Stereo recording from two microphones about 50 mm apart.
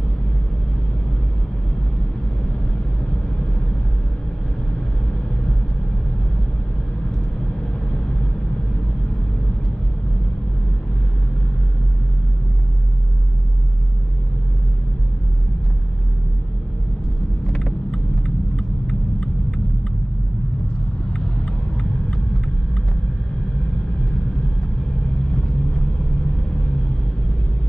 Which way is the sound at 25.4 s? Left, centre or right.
Centre.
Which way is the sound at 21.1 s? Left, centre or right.
Centre.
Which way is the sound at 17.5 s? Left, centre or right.
Left.